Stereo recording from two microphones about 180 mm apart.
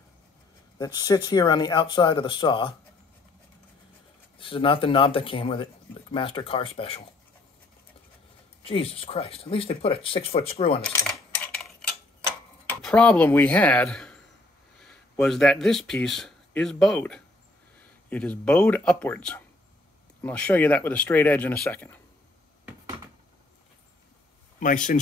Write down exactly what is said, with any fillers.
that sits here on the outside of the saw. This is not the knob that came with it, the Master Car Special. Jesus Christ, at least they put a six-foot screw on this thing. The problem we had was that this piece is bowed. It is bowed upwards. And I'll show you that with a straight edge in a second. My sincere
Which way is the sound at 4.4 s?
30° left (ahead or behind).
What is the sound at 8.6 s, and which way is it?
Speech, 30° left (ahead or behind).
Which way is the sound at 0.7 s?
20° left (ahead or behind).